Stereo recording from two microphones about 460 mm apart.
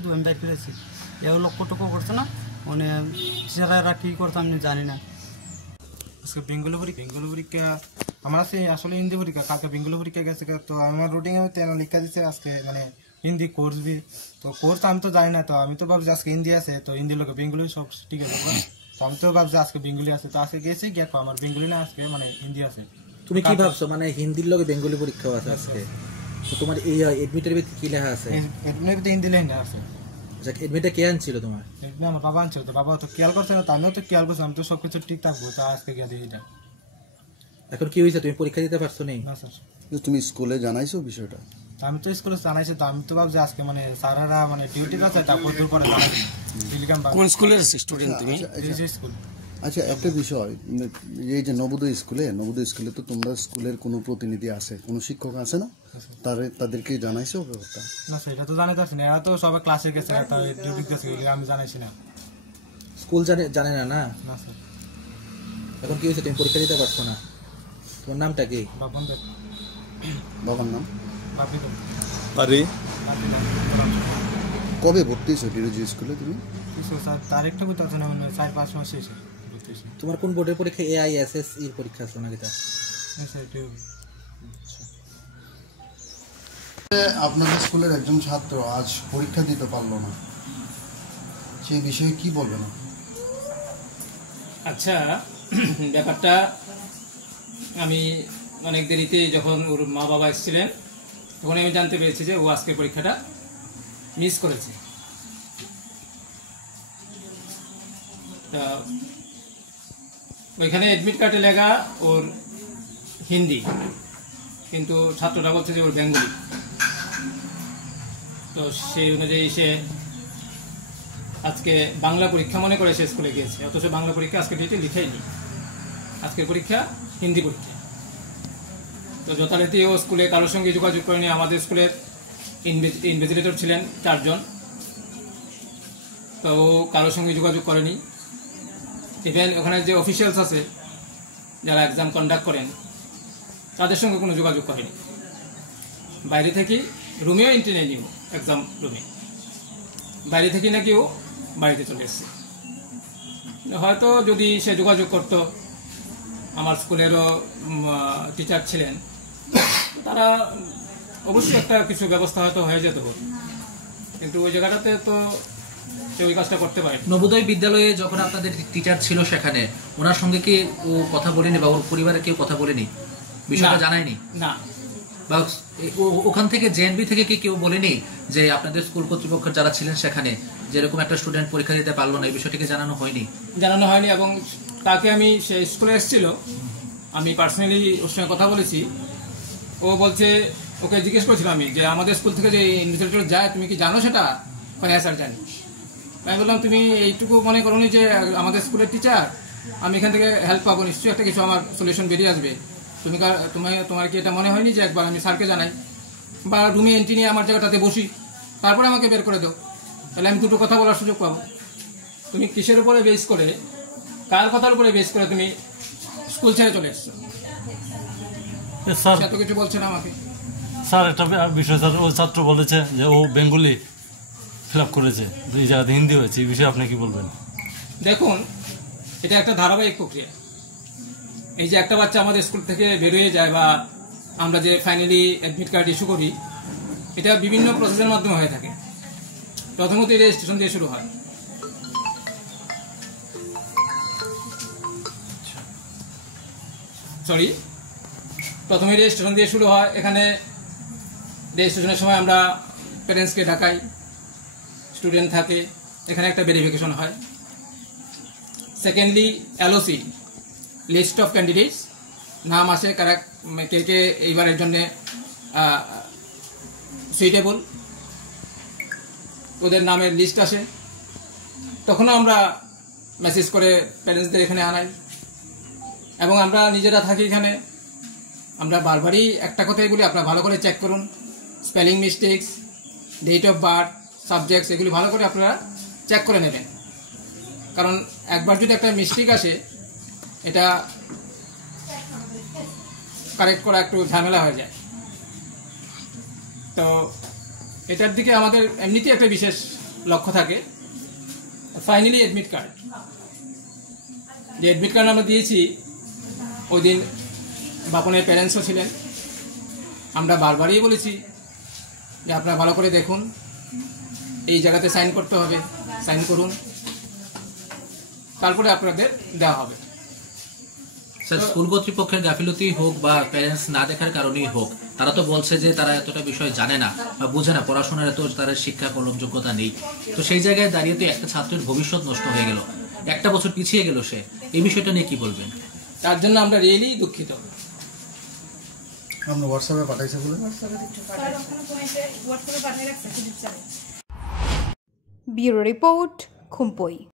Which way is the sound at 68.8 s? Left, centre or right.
Right.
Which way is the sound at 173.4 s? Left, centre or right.
Right.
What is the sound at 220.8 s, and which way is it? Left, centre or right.
Speech, right.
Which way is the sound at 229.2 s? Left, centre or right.
Right.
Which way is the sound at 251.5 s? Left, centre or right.
Right.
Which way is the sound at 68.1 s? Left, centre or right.
Right.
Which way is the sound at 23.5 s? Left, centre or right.
Right.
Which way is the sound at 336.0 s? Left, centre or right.
Right.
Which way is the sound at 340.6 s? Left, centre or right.
Right.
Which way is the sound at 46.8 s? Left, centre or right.
Right.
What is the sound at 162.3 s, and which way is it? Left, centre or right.
A man's voice, right.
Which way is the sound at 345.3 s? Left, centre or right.
Centre.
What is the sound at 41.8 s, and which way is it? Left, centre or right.
Speech, right.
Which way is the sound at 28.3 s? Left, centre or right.
Right.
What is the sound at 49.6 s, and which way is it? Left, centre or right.
Speech, right.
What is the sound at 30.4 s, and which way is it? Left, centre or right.
Speech, right.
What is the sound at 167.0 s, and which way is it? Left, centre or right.
A man's voice, right.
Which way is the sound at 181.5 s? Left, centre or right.
Right.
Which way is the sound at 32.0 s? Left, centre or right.
Right.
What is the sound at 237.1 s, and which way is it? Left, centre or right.
Speech, right.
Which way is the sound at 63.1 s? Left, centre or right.
Right.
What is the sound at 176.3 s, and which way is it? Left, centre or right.
A man's voice, right.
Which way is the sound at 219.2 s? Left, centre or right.
Right.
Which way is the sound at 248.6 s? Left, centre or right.
Right.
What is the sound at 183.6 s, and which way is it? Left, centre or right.
A man's voice, right.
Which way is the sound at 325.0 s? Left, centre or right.
Right.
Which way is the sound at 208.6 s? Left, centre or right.
Right.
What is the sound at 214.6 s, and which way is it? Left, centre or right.
A man's voice, right.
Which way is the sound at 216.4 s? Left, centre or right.
Right.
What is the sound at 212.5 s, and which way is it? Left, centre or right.
A man's voice, right.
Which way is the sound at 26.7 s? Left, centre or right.
Right.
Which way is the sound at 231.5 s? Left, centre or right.
Right.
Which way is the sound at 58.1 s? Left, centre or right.
Right.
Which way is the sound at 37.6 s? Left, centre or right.
Right.